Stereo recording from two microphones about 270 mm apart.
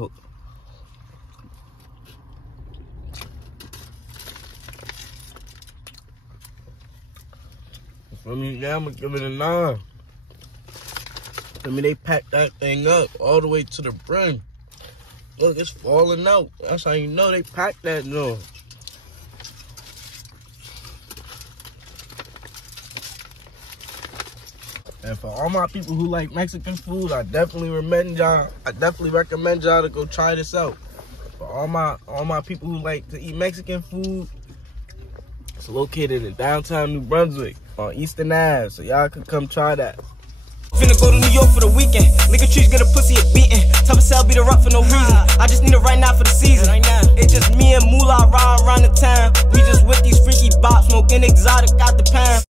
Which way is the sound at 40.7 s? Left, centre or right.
Centre.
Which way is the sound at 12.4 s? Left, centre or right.
Right.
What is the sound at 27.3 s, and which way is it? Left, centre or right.
Speech, centre.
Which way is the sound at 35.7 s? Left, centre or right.
Centre.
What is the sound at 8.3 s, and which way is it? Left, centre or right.
Speech, centre.